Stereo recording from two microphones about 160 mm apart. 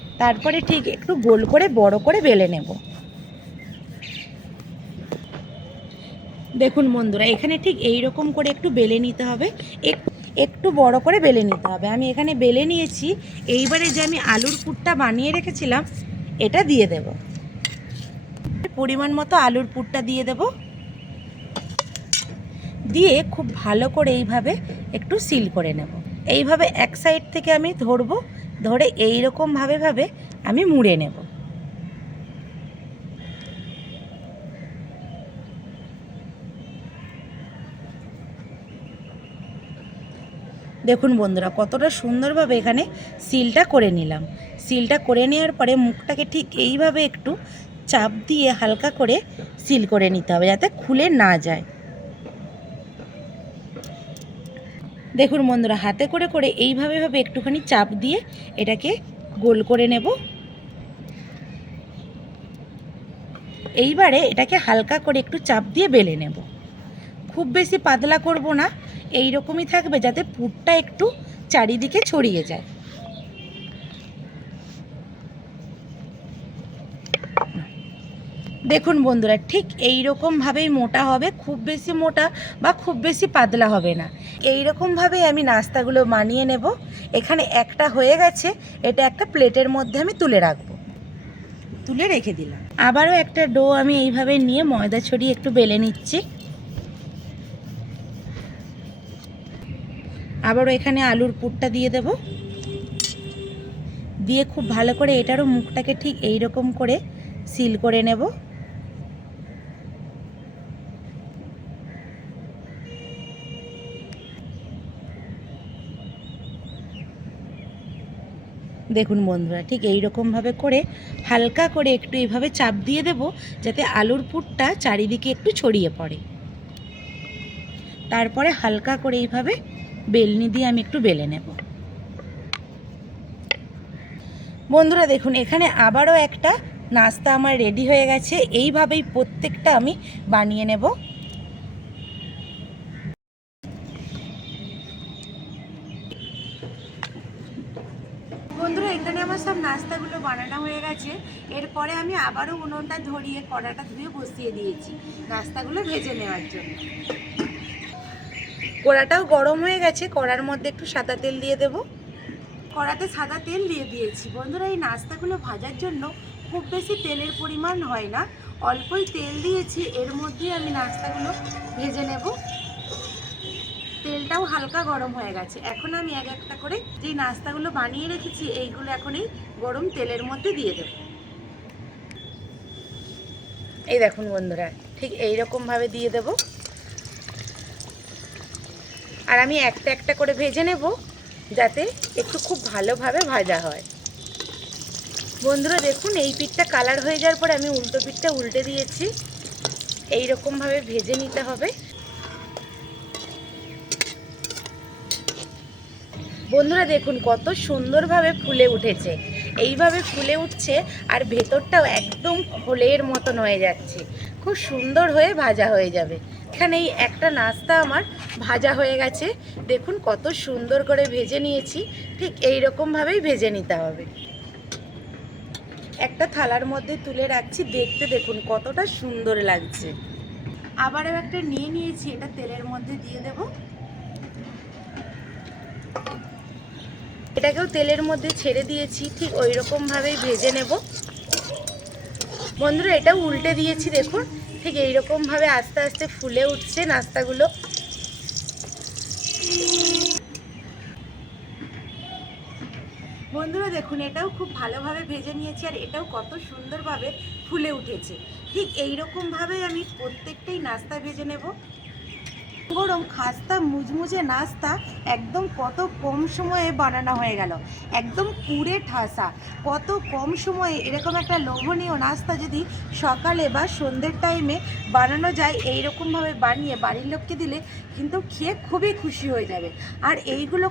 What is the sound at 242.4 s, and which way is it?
A woman's voice, centre (ahead or behind).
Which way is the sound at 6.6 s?
35° right (ahead or behind).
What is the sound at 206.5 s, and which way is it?
Speech, centre (ahead or behind).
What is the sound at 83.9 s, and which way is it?
A woman's voice, 15° right (ahead or behind).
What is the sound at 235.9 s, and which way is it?
Stir, 5° left (ahead or behind).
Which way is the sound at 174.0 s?
10° right (ahead or behind).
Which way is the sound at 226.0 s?
15° right (ahead or behind).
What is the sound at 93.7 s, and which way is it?
Speech, 10° right (ahead or behind).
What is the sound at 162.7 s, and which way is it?
Speech, 10° right (ahead or behind).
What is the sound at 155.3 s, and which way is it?
Speech, 15° right (ahead or behind).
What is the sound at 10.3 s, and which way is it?
Speech, 15° right (ahead or behind).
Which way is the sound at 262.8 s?
20° right (ahead or behind).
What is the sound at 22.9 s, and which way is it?
Speech, 15° right (ahead or behind).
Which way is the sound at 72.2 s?
90° right.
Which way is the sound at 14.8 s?
Centre (ahead or behind).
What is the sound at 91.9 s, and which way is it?
A woman's voice, 55° right (ahead or behind).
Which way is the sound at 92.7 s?
10° right (ahead or behind).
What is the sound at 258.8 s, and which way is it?
A woman's voice, 5° right (ahead or behind).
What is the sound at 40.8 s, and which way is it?
A man's voice, 20° right (ahead or behind).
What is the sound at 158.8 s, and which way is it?
Speech, centre (ahead or behind).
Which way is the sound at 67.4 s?
10° right (ahead or behind).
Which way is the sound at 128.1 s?
10° right (ahead or behind).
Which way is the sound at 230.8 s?
10° right (ahead or behind).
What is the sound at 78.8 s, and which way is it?
Speech, 5° right (ahead or behind).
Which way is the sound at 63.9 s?
10° right (ahead or behind).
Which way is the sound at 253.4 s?
10° right (ahead or behind).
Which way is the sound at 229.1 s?
35° right (ahead or behind).